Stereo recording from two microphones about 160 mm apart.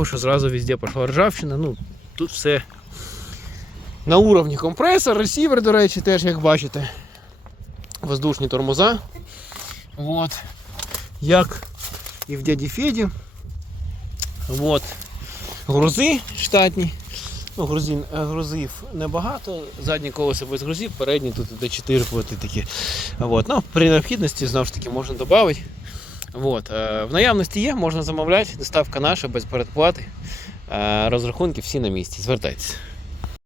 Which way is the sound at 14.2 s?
10° left (ahead or behind).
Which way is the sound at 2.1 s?
10° right (ahead or behind).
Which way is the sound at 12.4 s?
15° right (ahead or behind).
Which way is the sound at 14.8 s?
15° right (ahead or behind).